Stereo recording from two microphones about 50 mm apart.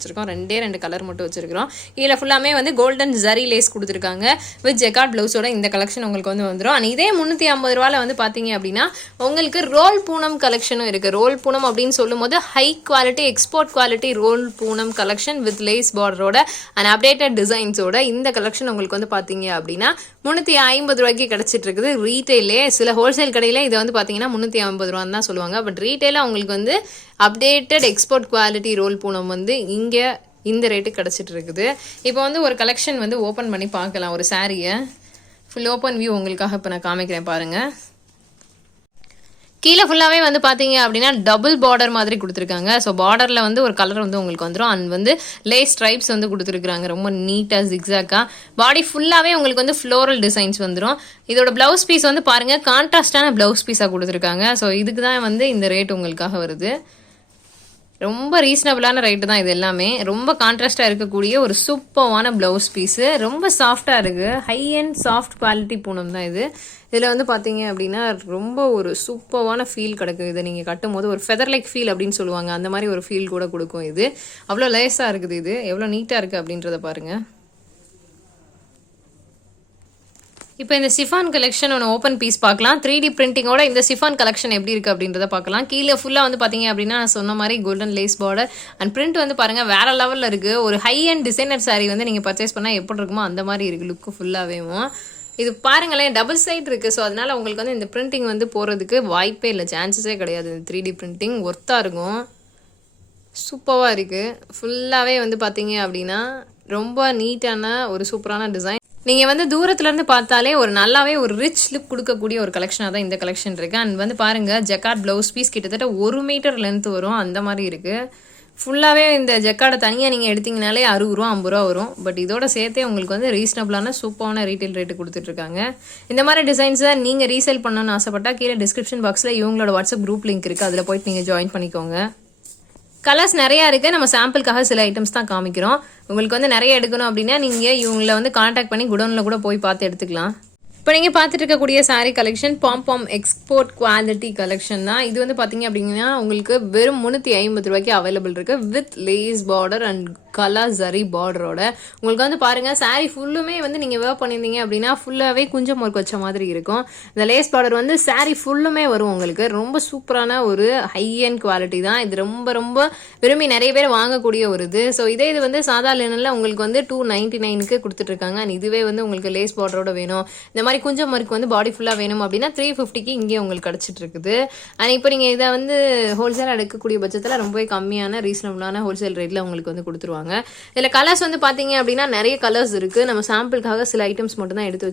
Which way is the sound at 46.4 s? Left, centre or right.
Centre.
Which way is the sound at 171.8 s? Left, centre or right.
Left.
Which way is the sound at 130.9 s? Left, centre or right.
Left.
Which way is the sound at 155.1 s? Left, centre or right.
Left.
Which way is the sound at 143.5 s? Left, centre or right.
Left.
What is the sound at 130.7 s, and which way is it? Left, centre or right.
A woman's voice, left.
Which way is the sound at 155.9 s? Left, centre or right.
Left.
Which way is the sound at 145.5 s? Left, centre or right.
Left.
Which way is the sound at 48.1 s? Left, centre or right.
Centre.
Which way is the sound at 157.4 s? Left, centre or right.
Left.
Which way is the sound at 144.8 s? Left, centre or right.
Left.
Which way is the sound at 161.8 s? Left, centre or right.
Left.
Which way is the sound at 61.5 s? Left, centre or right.
Left.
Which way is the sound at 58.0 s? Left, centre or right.
Centre.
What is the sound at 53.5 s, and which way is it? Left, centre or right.
Speech, left.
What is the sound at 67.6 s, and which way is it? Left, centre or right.
A woman's voice, left.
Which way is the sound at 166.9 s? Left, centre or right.
Left.